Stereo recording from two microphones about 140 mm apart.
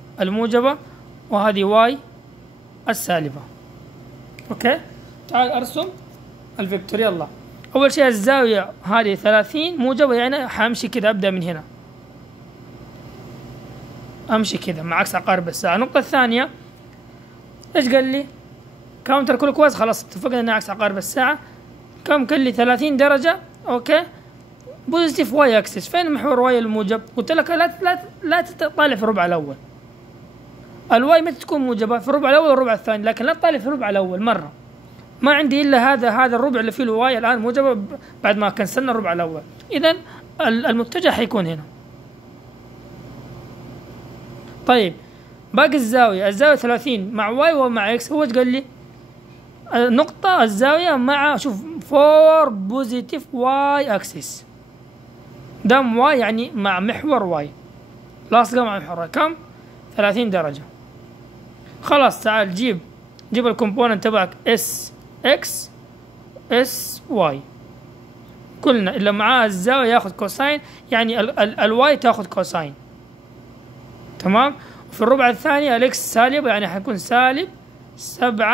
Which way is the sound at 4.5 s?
15° right (ahead or behind).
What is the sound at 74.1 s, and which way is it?
A woman's voice, centre (ahead or behind).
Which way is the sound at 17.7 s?
15° right (ahead or behind).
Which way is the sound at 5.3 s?
45° right (ahead or behind).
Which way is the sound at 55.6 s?
Centre (ahead or behind).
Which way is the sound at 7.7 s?
Centre (ahead or behind).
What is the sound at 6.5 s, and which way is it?
Speech, 25° right (ahead or behind).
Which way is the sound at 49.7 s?
Centre (ahead or behind).